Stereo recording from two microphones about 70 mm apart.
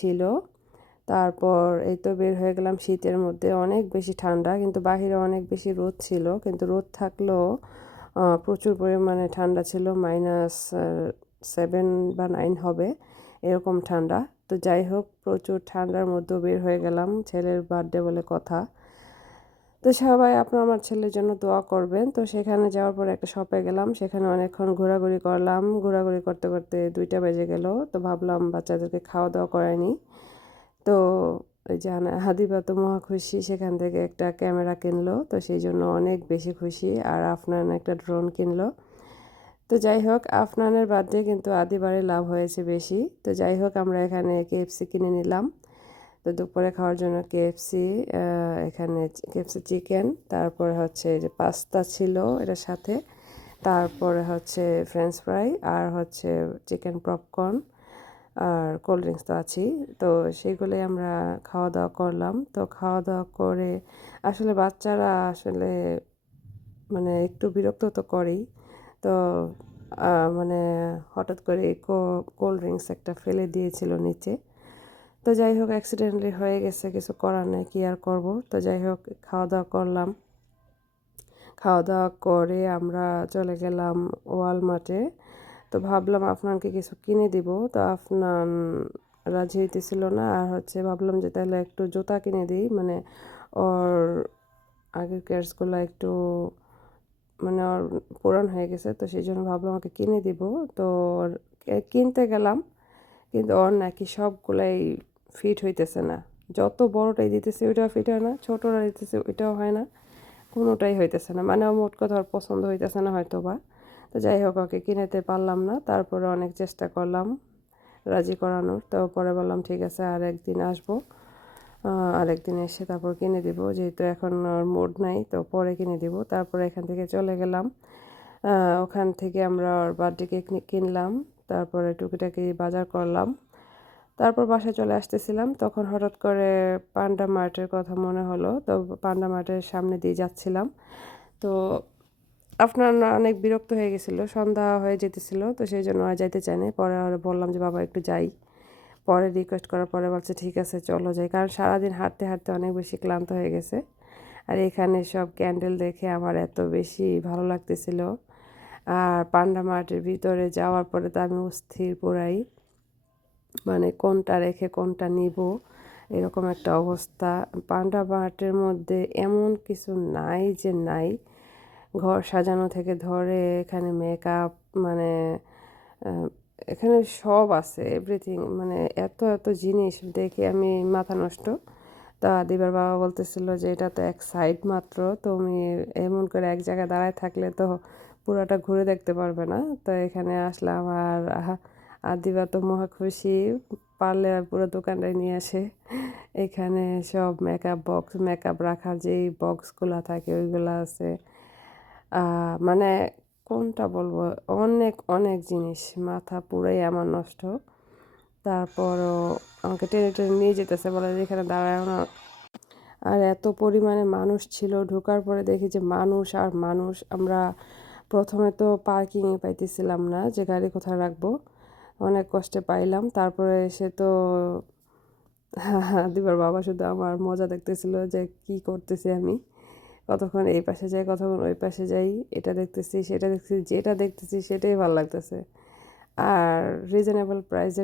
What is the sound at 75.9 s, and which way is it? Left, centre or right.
Speech, left.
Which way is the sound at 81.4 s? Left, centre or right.
Left.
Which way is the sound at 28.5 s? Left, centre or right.
Left.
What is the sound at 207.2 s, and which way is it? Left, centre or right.
Speech, left.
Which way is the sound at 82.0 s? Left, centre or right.
Left.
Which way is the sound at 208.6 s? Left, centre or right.
Left.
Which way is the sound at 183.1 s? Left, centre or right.
Left.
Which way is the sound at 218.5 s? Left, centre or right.
Left.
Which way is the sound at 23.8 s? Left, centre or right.
Left.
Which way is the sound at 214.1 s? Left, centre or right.
Left.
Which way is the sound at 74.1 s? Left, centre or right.
Left.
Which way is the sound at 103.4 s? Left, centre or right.
Left.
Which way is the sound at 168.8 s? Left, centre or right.
Left.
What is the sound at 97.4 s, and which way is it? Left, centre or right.
Speech, left.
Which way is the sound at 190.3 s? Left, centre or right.
Left.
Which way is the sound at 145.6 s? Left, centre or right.
Left.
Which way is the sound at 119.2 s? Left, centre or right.
Left.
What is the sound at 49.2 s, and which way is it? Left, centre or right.
A woman's voice, left.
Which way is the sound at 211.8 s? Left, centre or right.
Left.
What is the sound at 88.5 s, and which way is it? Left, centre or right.
Speech, left.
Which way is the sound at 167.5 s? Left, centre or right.
Centre.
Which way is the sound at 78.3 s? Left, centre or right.
Left.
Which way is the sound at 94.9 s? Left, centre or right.
Left.